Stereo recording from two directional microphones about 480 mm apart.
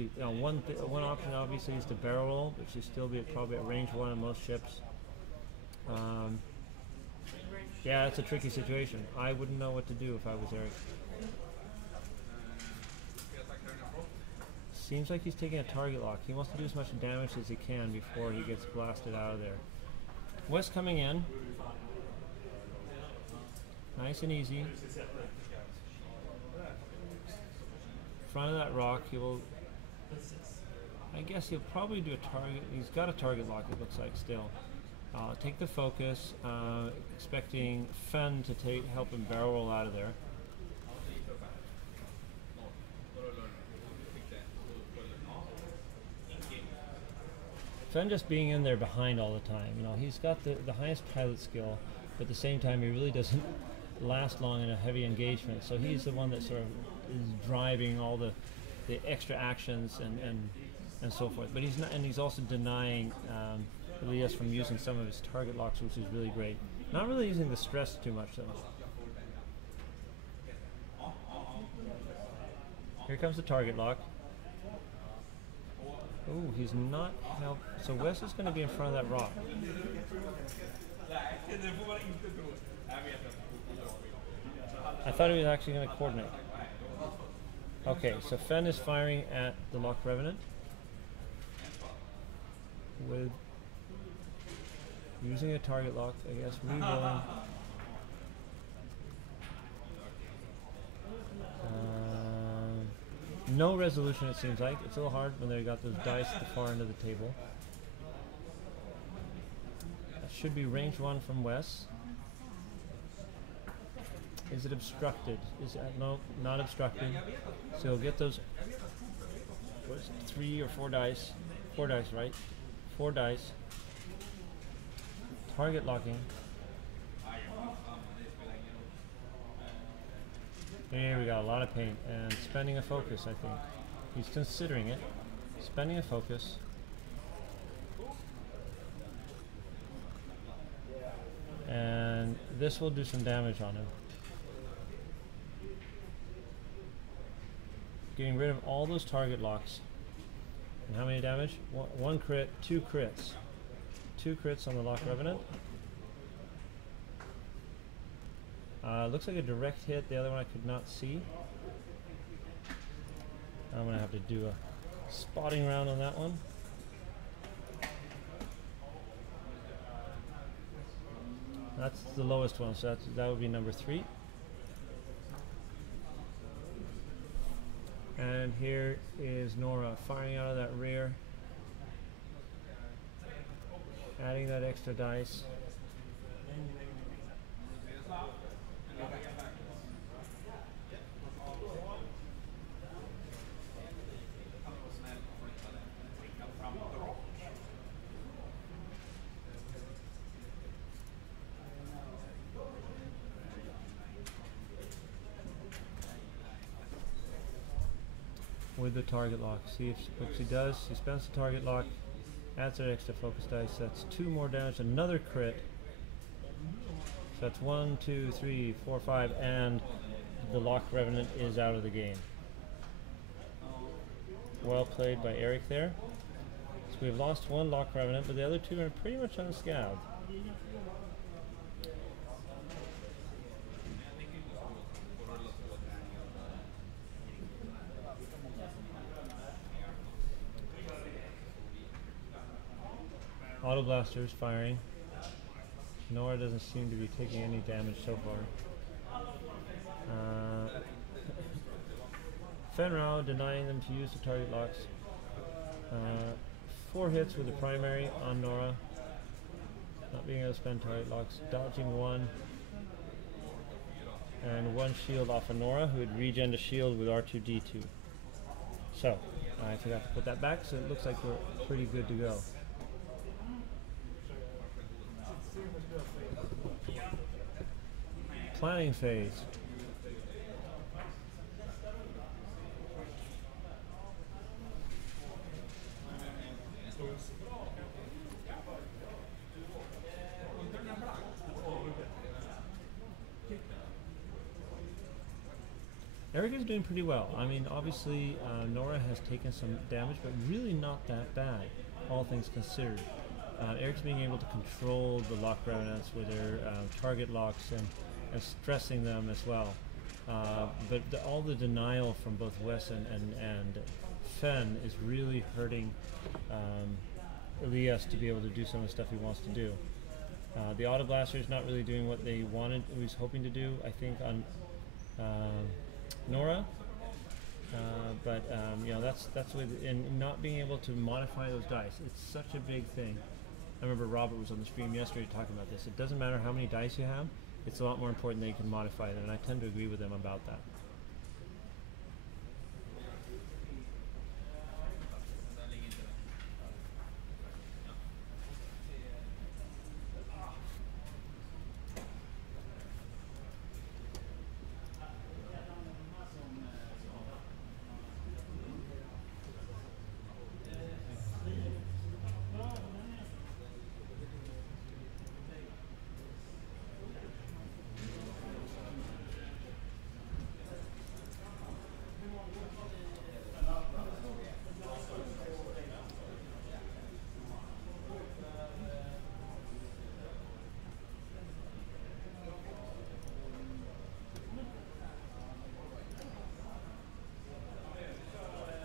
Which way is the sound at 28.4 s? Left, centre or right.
Left.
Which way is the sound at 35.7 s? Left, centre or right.
Left.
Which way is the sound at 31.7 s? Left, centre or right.
Left.